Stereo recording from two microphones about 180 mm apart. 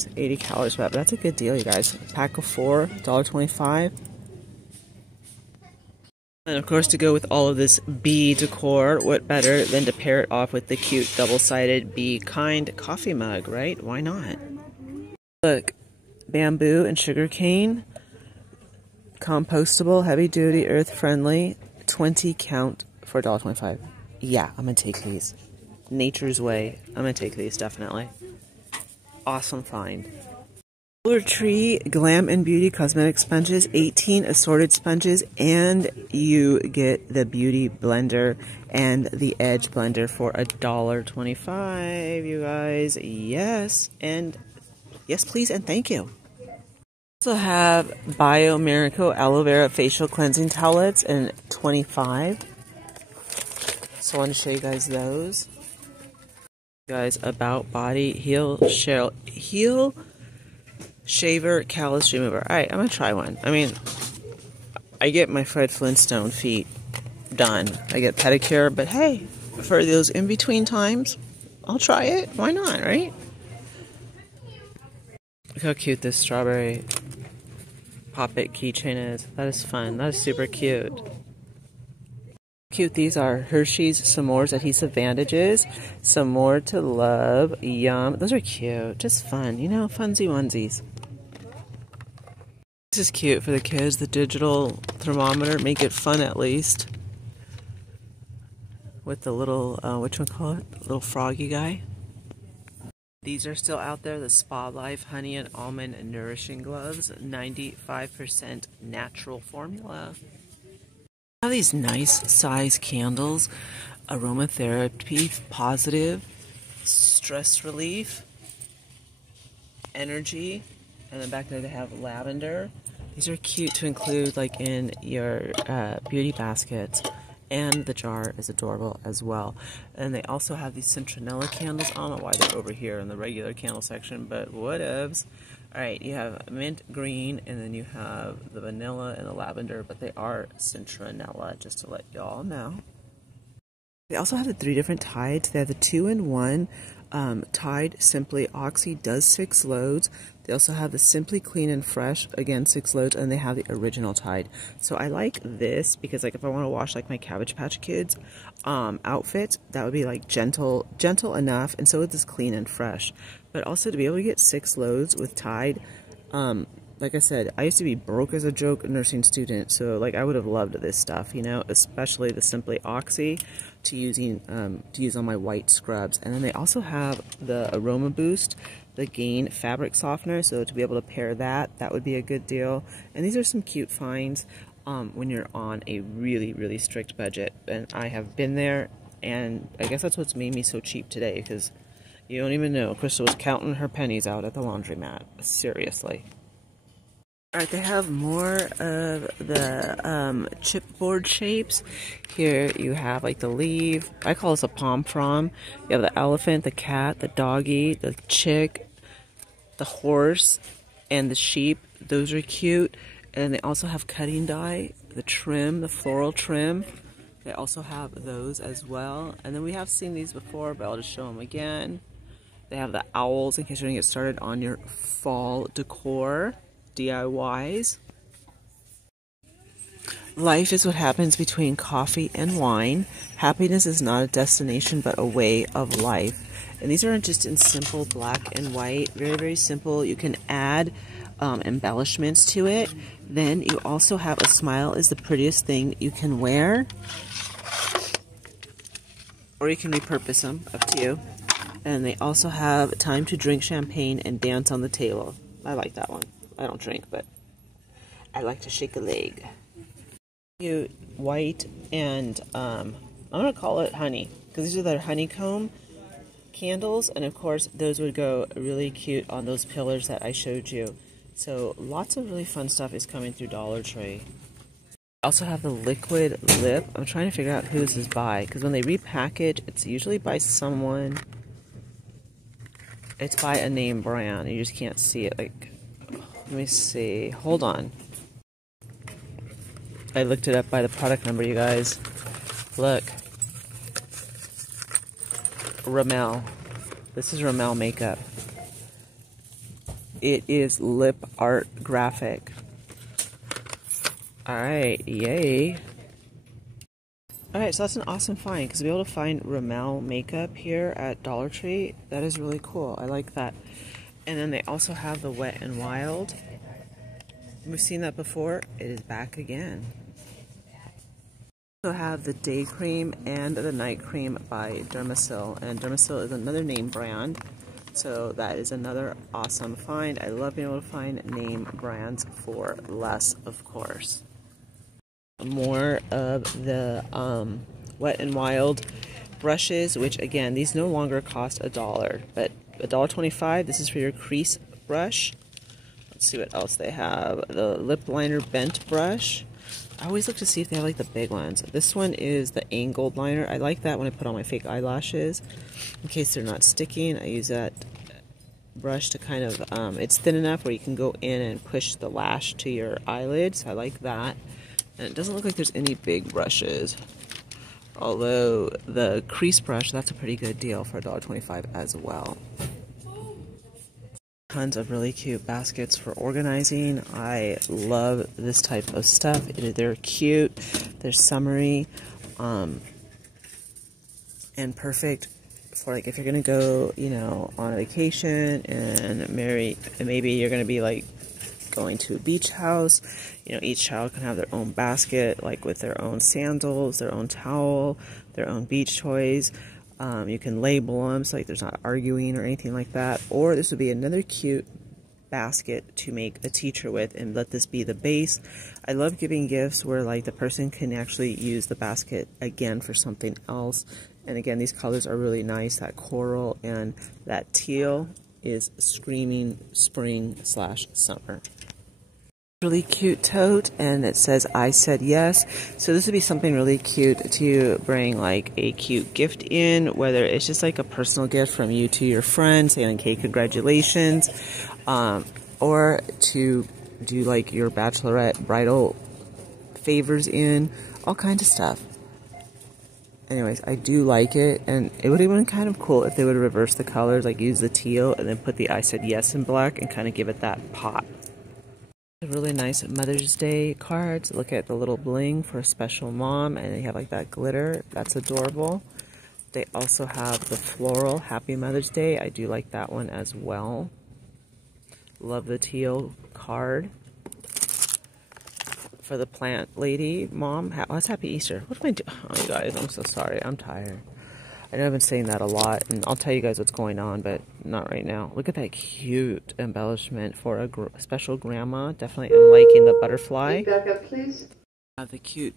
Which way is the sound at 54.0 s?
20° right (ahead or behind).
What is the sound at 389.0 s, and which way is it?
Speech, 10° right (ahead or behind).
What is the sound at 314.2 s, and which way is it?
Speech, centre (ahead or behind).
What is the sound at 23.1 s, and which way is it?
Speech, 20° right (ahead or behind).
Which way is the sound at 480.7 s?
5° left (ahead or behind).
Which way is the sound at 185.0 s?
10° right (ahead or behind).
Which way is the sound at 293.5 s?
15° right (ahead or behind).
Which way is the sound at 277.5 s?
5° right (ahead or behind).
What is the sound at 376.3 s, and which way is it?
Speech, 15° right (ahead or behind).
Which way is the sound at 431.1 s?
20° right (ahead or behind).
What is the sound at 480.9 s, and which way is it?
Speech, 10° right (ahead or behind).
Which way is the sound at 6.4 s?
5° right (ahead or behind).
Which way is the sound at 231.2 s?
10° right (ahead or behind).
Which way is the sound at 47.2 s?
10° right (ahead or behind).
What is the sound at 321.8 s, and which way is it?
Speech, 15° right (ahead or behind).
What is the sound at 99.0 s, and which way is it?
Speech, 5° right (ahead or behind).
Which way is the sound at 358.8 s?
5° left (ahead or behind).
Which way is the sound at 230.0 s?
5° right (ahead or behind).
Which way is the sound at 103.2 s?
5° right (ahead or behind).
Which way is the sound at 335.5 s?
5° left (ahead or behind).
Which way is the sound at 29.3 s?
5° right (ahead or behind).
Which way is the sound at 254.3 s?
10° right (ahead or behind).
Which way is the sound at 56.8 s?
5° right (ahead or behind).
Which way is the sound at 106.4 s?
10° right (ahead or behind).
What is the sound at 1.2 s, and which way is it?
Speech, 15° right (ahead or behind).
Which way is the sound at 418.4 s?
30° right (ahead or behind).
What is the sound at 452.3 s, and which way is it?
Speech, centre (ahead or behind).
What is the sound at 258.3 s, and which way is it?
Speech, 10° right (ahead or behind).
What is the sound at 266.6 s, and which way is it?
Speech, 5° right (ahead or behind).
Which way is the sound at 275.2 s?
5° right (ahead or behind).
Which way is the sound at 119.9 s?
Centre (ahead or behind).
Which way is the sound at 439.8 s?
15° right (ahead or behind).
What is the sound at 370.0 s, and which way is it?
Speech, 5° right (ahead or behind).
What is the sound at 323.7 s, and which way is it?
Speech, 15° right (ahead or behind).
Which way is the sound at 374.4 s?
10° right (ahead or behind).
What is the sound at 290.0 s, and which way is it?
Speech, 10° right (ahead or behind).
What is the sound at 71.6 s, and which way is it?
Speech, 15° left (ahead or behind).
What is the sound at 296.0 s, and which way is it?
Speech, 5° right (ahead or behind).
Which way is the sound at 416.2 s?
15° right (ahead or behind).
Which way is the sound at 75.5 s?
Centre (ahead or behind).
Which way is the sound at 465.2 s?
10° right (ahead or behind).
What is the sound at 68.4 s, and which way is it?
Speech, 5° right (ahead or behind).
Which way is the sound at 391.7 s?
20° right (ahead or behind).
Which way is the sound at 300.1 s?
15° right (ahead or behind).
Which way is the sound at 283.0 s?
5° right (ahead or behind).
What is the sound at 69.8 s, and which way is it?
Speech, centre (ahead or behind).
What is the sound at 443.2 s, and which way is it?
Speech, 20° right (ahead or behind).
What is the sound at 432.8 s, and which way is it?
Speech, 20° right (ahead or behind).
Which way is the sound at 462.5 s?
10° right (ahead or behind).